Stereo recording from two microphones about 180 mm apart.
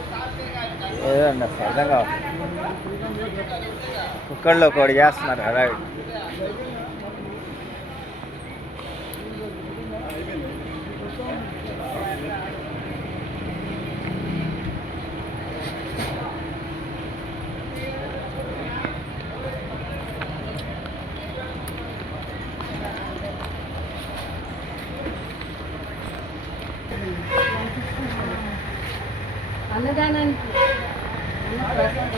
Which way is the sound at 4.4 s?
15° left (ahead or behind).